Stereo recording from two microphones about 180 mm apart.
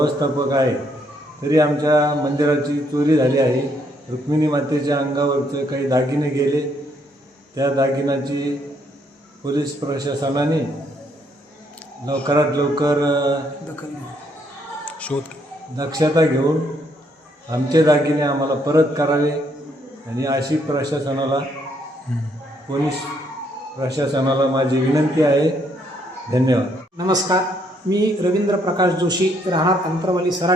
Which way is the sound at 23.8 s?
20° right (ahead or behind).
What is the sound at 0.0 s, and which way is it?
A man's voice, 20° right (ahead or behind).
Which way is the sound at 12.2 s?
20° right (ahead or behind).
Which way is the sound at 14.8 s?
5° left (ahead or behind).